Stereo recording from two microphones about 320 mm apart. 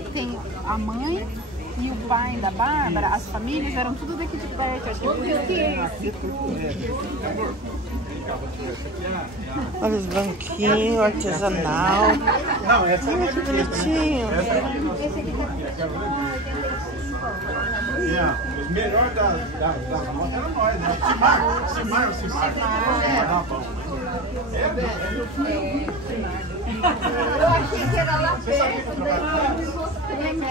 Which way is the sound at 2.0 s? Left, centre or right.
Centre.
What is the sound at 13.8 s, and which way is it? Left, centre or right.
A woman's voice, centre.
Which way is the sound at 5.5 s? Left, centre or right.
Right.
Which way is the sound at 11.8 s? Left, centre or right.
Right.